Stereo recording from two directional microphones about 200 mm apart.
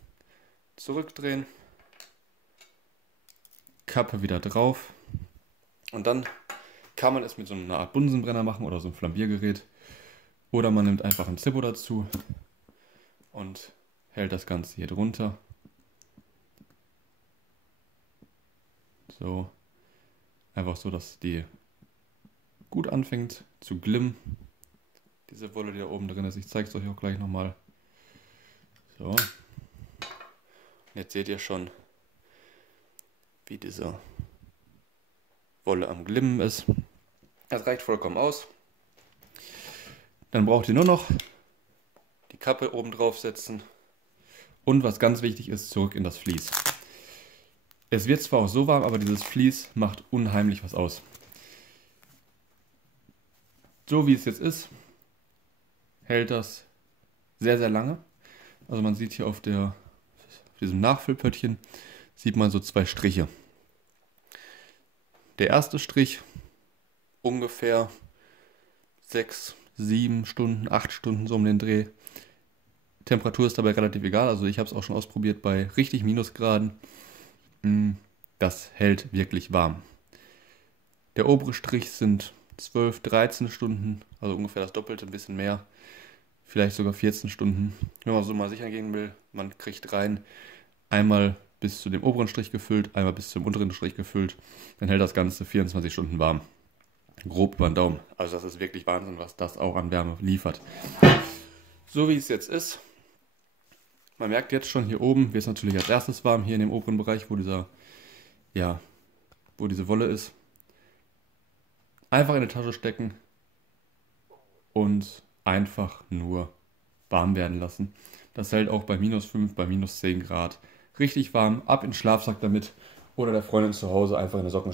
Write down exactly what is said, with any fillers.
zurückdrehen, Kappe wieder drauf und dann kann man es mit so einer Art Bunsenbrenner machen oder so einem Flambiergerät oder man nimmt einfach ein Zippo dazu und hält das Ganze hier drunter. So, einfach so, dass die gut anfängt zu glimmen. Diese Wolle, die da oben drin ist, ich zeige es euch auch gleich nochmal. So. Jetzt seht ihr schon, wie diese Wolle am Glimmen ist. Das reicht vollkommen aus. Dann braucht ihr nur noch die Kappe oben drauf setzen. Und was ganz wichtig ist, zurück in das Vlies. Es wird zwar auch so warm, aber dieses Vlies macht unheimlich was aus. So wie es jetzt ist, hält das sehr, sehr lange. Also man sieht hier auf, der, auf diesem Nachfüllpöttchen, sieht man so zwei Striche. Der erste Strich ungefähr sechs, sieben Stunden, acht Stunden so um den Dreh. Temperatur ist dabei relativ egal, also ich habe es auch schon ausprobiert bei richtig Minusgraden. Das hält wirklich warm. Der obere Strich sind zwölf, dreizehn Stunden, also ungefähr das Doppelte, ein bisschen mehr. Vielleicht sogar vierzehn Stunden. Wenn man so mal sicher gehen will, man kriegt rein einmal bis zu dem oberen Strich gefüllt, einmal bis zum unteren Strich gefüllt. Dann hält das Ganze vierundzwanzig Stunden warm. Grob über den Daumen. Also das ist wirklich Wahnsinn, was das auch an Wärme liefert. So wie es jetzt ist. Man merkt jetzt schon, hier oben wird es natürlich als erstes warm, hier in dem oberen Bereich, wo dieser, ja, wo diese Wolle ist. Einfach in die Tasche stecken und einfach nur warm werden lassen. Das hält auch bei minus fünf, bei minus zehn Grad richtig warm. Ab in den Schlafsack damit oder der Freundin zu Hause einfach in eine Socken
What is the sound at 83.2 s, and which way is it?
Speech, 45° right (ahead or behind).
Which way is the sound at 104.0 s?
45° right (ahead or behind).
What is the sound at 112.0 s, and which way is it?
Speech, 45° right (ahead or behind).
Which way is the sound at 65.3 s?
50° right (ahead or behind).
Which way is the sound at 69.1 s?
50° right (ahead or behind).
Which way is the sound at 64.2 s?
45° right (ahead or behind).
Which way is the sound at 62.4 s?
45° right (ahead or behind).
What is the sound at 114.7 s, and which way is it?
Speech, 45° right (ahead or behind).